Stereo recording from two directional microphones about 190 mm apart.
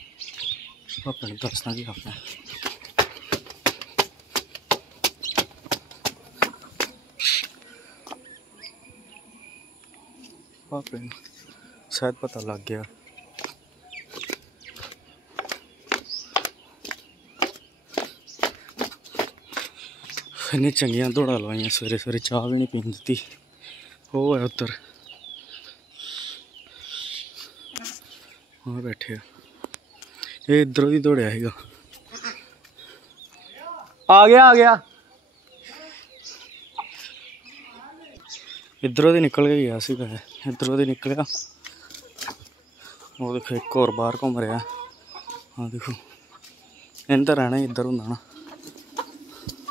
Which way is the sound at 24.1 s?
Centre (ahead or behind).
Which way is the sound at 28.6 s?
5° right (ahead or behind).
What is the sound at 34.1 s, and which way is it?
Speech, 10° right (ahead or behind).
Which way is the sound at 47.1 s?
10° left (ahead or behind).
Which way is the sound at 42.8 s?
5° left (ahead or behind).